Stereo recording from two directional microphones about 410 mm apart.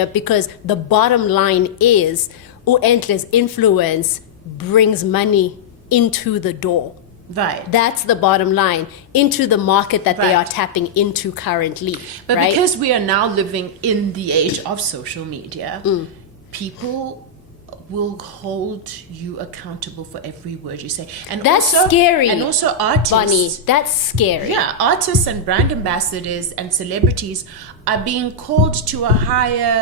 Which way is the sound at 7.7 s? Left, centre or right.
Left.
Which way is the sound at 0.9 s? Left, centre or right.
Left.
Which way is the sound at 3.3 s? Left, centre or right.
Left.